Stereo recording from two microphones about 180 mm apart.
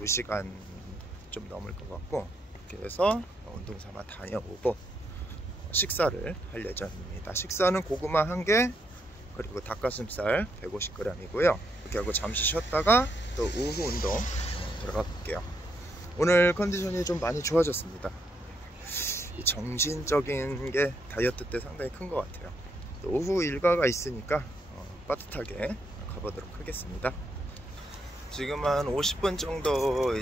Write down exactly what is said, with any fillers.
두 시간 좀 넘을 것 같고, 이렇게 해서 운동 삼아 다녀오고 식사를 할 예정입니다. 식사는 고구마 한 개, 그리고 닭가슴살 백오십 그램이고요. 이렇게 하고 잠시 쉬었다가 또 오후 운동 들어가 볼게요. 오늘 컨디션이 좀 많이 좋아졌습니다. 이 정신적인 게 다이어트 때 상당히 큰 것 같아요. 또 오후 일과가 있으니까 어, 빠듯하게 가보도록 하겠습니다. 지금 한 오십 분 정도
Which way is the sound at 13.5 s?
65° left (ahead or behind).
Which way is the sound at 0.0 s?
15° left (ahead or behind).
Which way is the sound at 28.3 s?
Centre (ahead or behind).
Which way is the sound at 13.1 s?
85° left.